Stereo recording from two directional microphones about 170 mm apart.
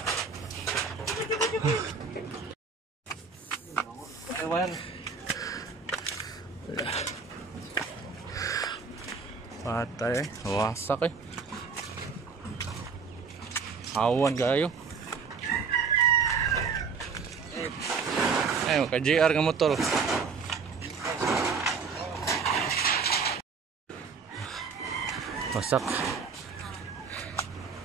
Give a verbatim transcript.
Patay, wasak eh. Hawan kayo. Ayo, ka-J R nga motor. Wasak.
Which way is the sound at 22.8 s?
65° left (ahead or behind).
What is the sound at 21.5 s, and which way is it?
Vehicle, centre (ahead or behind).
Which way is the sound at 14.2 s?
15° left (ahead or behind).